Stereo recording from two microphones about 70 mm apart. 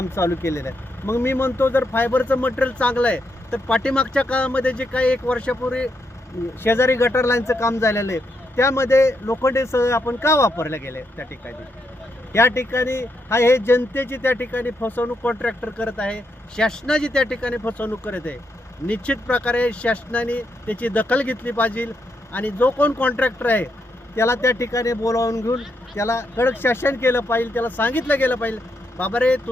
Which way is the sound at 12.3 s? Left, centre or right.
Left.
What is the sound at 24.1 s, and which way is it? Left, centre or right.
Speech, left.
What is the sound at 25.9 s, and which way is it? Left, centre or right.
Speech, left.